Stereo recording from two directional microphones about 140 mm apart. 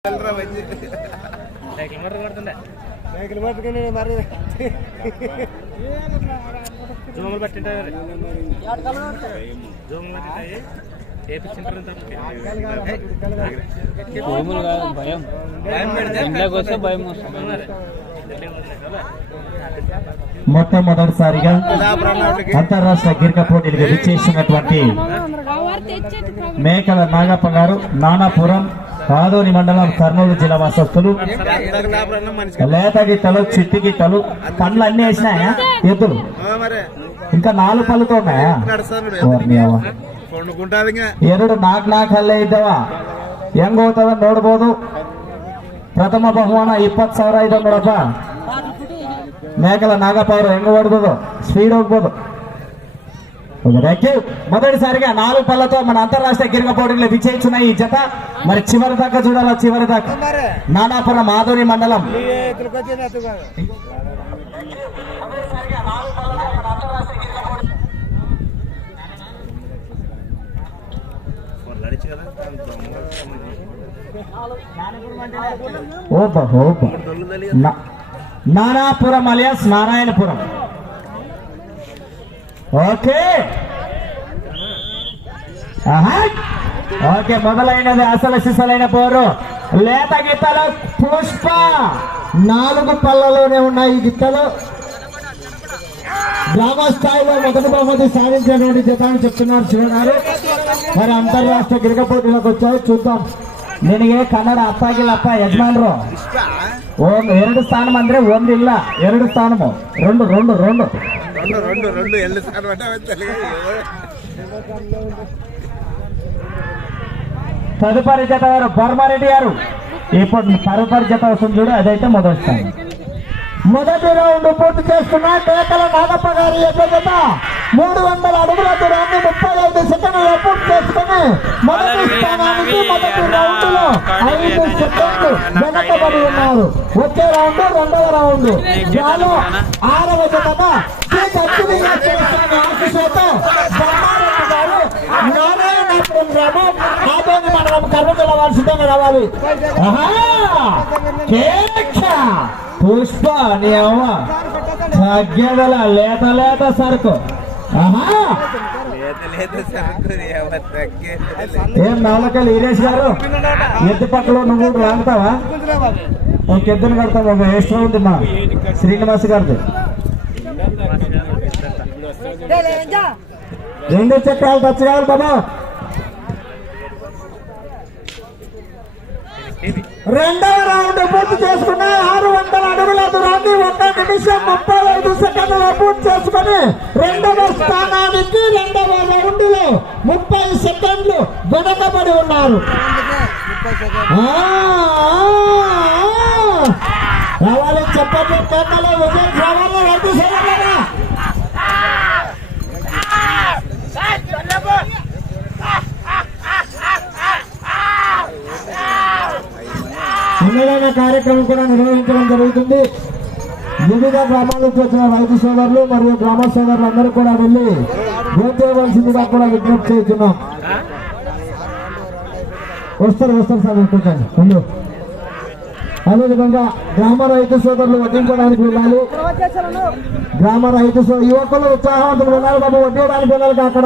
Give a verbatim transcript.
జోములు పట్టింటాయి జోములు పట్టింటాయి జోములు కాదు భయం ఇంట్లోకి వస్తే భయం వస్తుంది. మొట్టమొదటిసారిగా అంతర్రాష్ట్ర గిరిక పోటీలు విచ్చేసినటువంటి మేకల నాగప్ప గారు నానాపురం ఆదోని మండలం కర్నూలు జిల్లా వాసస్తులు. లేత గిట్టలు చిట్టి గిట్టలు పండ్లు అన్ని వేసినాయా ఎద్దులు ఇంకా నాలుగు పళ్ళుతో ఉన్నాయా? ఎరుడు నాక్ నాక్ ಹಲ್ಲೆ ಇದ್ದವ ಹೆಂಗ್ ಹೋಗ್ತದ ನೋಡ್ಬೋದು. ಪ್ರಥಮ ಬಹುಮಾನ ಇಪ್ಪತ್ತು ಸಾವಿರ ಇದೆ ನೋಡಪ್ಪ. ಮೇಕಲ ನಾಗಪ್ಪ ಅವರು ಹೆಂಗ್ ಓಡ್ಬೋದು, స్పీడ్ ಹೋಗ್ಬೋದು. మొదటిసారిగా నాలుగు పళ్ళతో మన అంతర్రాష్ట్రీయ గిరిక పోటీలు విజయించున్నాయి ఈ జత. మరి చివరి దాకా చూడాలా, చివరి దాకా. నానాపురం ఆదోని మండలం Nanapuram alias Narayanapuram. Okay okay మొదలైనది అసలు సిసలైన పోరు. లేత గిత్తలు పుష్ప నాలుగు పళ్ళలోనే ఉన్నాయి ఈ గిత్తలు. గ్రామ స్థాయిలో మొదటి బహుమతి సాధించినటువంటి జత అని చెప్తున్నారు శివగారు. మరి అంతర్రాష్ట్ర గిరిక పోటీలోకి వచ్చాయి, చూద్దాం. ನಿನಗೆ ಕನ್ನಡ ಅಪ್ಪ ಆಗಿಲ್ಲಪ್ಪ ಯಜಮಾನ್ರು. ಒಂದು ಎರಡು ಸ್ಥಾನ ಅಂದ್ರೆ ಒಂದಿಲ್ಲ, ಎರಡು ಸ್ಥಾನ రెండు రెండు రెండు రెండు రెండు రెండు ಎರಡು ಸ್ಥಾನ తదుపరి జత వారు బర్మారెడ్డి గారు. ఇప్పుడు తదుపరి జత వస్తుంది చూడు, అదైతే మొదటి స్థానం. మొదటి రౌండ్ పూర్తి చేస్తున్న కేకల నాగప్ప గారి యొక్క జత మూడు వందల అడుగుల దూరాన్ని ముప్పై ఐదు సెకండ్లు పూర్తి చేసుకుని మొదటి స్థానానికి మొదటి రౌండ్ లో ఐదు సెకండ్లు వెనకబడి ఉన్నారు. వచ్చే రౌండ్ రెండవ రౌండ్ గాలో ఆరవ జతగా బర్మారెడ్డి గారు నారాయణపురం గ్రామం ఆదోని మండలం కర్నూలు వారు సిద్ధంగా రావాలి. పుష్ప నీ అవ్వ తగ్గేదల లేత లేత సరుకు. ఏం నాలుకలు ఈరేష్ గారు ఎద్దు పక్కలో నువ్వు లాగుతావా? ఒక ఎద్దును కడతావు, ఒక ఎక్స్ట్రా ఉంది మా శ్రీనివాస్ గారిది. రెండు చక్రాలు టచ్ కావాలి బాబా. రెండవ రౌండ్ పూర్తి చేసుకున్న ఆరు వందల అడుగుల దూరాన్ని ఒక నిమిషం ముప్పై ఐదు సెకండ్లు పూర్తి చేసుకుని రెండవ స్థానానికి రెండవ రౌండ్ లో ముప్పై సెకండ్లు వెనకబడి ఉన్నారు. రావాలి చెప్పండి కేకలు విజయ్ రావాలి. రద్దు చేయాలన్నా ఎన్నడైనా కార్యక్రమం కూడా నిర్వహించడం జరుగుతుంది. వివిధ గ్రామాల నుంచి వచ్చిన రైతు సోదరులు మరియు గ్రామ సోదరులు అందరూ కూడా వెళ్ళి చేయవలసిందిగా కూడా విజ్ఞప్తి చేస్తున్నాం. వస్తారు వస్తారు సార్ కూర్చోండి ముందు. అదేవిధంగా గ్రామ రైతు సోదరులు వడ్డించడానికి వెళ్ళాలి. గ్రామ రైతు యువకులు ఉత్సాహవంతులు వెళ్ళాలి బాబు, వడ్డించడానికి వెళ్ళాలి. అక్కడ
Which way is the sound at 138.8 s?
5° left (ahead or behind).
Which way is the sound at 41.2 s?
25° left (ahead or behind).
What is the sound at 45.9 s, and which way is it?
A man's voice, 25° left (ahead or behind).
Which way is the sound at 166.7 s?
20° left (ahead or behind).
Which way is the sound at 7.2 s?
90° left.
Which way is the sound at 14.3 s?
40° left (ahead or behind).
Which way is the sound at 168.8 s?
20° left (ahead or behind).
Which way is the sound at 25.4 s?
40° left (ahead or behind).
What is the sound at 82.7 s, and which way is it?
A man's voice, 25° left (ahead or behind).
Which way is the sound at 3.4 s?
70° left (ahead or behind).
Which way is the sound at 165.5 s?
65° left (ahead or behind).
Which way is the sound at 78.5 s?
25° left (ahead or behind).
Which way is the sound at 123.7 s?
15° right (ahead or behind).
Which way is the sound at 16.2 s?
40° left (ahead or behind).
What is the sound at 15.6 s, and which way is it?
Speech, 90° left.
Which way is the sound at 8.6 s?
35° left (ahead or behind).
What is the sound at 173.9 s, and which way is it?
A man's voice, 15° left (ahead or behind).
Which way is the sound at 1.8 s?
90° left.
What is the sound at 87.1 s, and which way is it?
A man's voice, 20° left (ahead or behind).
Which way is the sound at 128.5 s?
Centre (ahead or behind).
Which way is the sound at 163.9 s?
20° left (ahead or behind).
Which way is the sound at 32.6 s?
20° left (ahead or behind).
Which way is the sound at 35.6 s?
45° left (ahead or behind).